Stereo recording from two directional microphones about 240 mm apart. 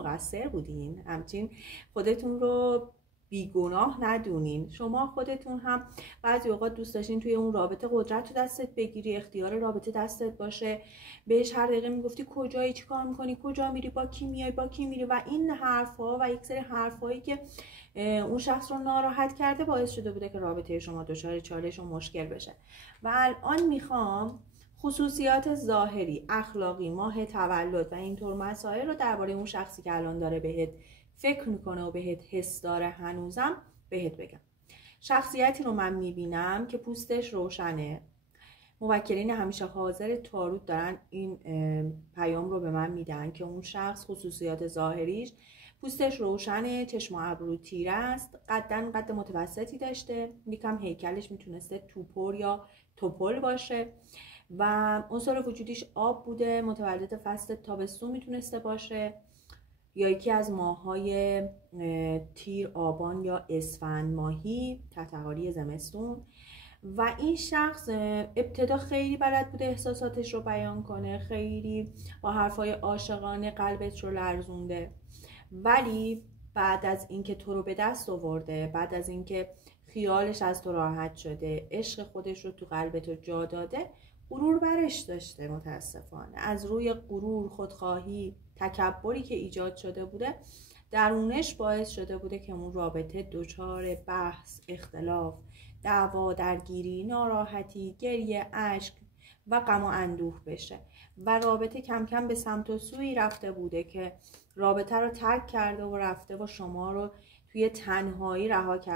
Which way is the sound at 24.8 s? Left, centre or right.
Right.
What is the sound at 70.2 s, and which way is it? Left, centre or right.
Speech, right.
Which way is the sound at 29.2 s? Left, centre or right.
Right.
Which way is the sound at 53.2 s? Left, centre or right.
Right.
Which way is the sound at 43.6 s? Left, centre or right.
Right.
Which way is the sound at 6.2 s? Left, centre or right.
Right.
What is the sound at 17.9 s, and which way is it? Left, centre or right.
Speech, right.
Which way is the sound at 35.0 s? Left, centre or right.
Right.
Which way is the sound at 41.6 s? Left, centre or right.
Right.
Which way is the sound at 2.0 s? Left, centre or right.
Right.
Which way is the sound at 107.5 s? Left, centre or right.
Right.